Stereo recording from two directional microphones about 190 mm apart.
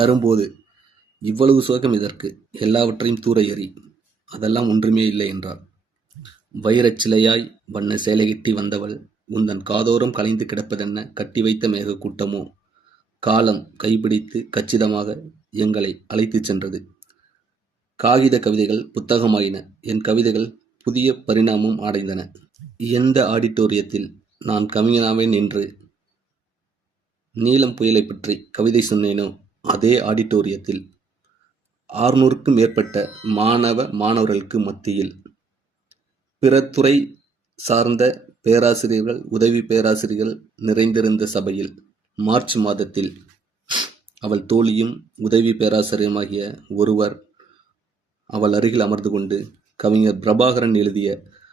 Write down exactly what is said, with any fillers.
தரும்போது இவ்வளவு சோகம் இதற்கு, எல்லாவற்றையும் தூர எறி, அதெல்லாம் ஒன்றுமே இல்லை என்றார். வைரச் சிலையாய் வண்ண சேலை கட்டி வந்தவள் உந்தன் காதோறும் கலைந்து கிடப்பதென்ன கட்டி வைத்த மேக கூட்டமோ? காலம் கைப்பிடித்து கச்சிதமாக எங்களை அழைத்துச் சென்றது. காகித கவிதைகள் புத்தகமாயின. என் கவிதைகள் புதிய பரிணாமம் அடைந்தன. எந்த ஆடிட்டோரியத்தில் நான் கவிஞனாவேன் என்று நீலம் புயலை பற்றி கவிதை சொன்னேனோ அதே ஆடிட்டோரியத்தில் ஆறுநூறுக்கும் மேற்பட்ட மாணவ மாணவர்களுக்கு மத்தியில் பிற துறை சார்ந்த பேராசிரியர்கள், உதவி பேராசிரியர்கள் நிறைந்திருந்த சபையில் மார்ச் மாதத்தில் அவள் தோழியும் உதவி பேராசிரியருமாகிய ஒருவர் அவள் அருகில் அமர்ந்து கொண்டு கவிஞர் பிரபாகரன் எழுதிய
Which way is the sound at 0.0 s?
25° right (ahead or behind).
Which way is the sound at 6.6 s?
25° right (ahead or behind).